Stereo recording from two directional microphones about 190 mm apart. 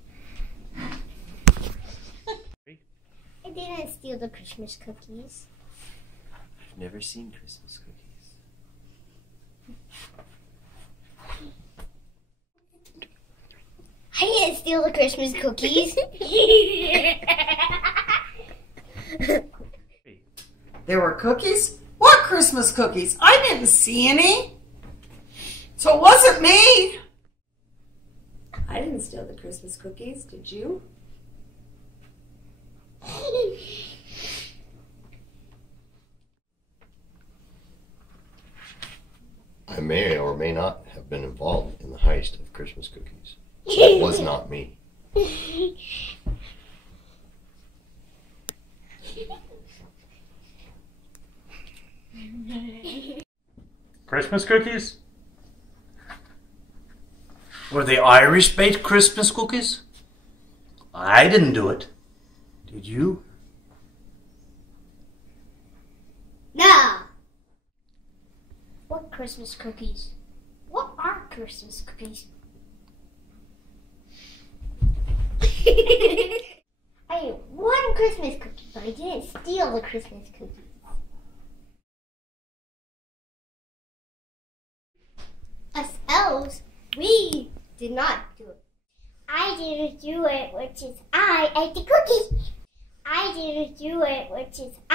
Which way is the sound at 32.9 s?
15° left (ahead or behind).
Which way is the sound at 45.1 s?
45° left (ahead or behind).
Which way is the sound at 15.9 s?
50° left (ahead or behind).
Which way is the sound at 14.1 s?
25° left (ahead or behind).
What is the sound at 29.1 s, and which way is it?
Speech, 10° left (ahead or behind).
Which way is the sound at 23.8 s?
15° left (ahead or behind).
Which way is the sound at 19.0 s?
55° left (ahead or behind).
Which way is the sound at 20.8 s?
15° left (ahead or behind).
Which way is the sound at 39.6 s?
15° left (ahead or behind).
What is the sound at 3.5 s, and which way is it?
A child's voice, 10° left (ahead or behind).